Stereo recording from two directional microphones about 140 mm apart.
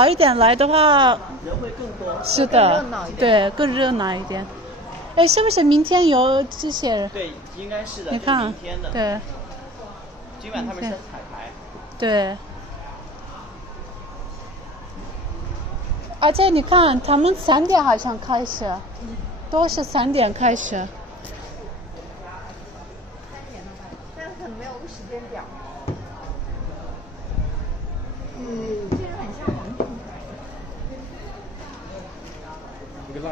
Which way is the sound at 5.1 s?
45° right (ahead or behind).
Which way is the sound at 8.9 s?
25° right (ahead or behind).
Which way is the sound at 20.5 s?
60° right (ahead or behind).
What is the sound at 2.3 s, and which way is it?
A woman's voice, 45° right (ahead or behind).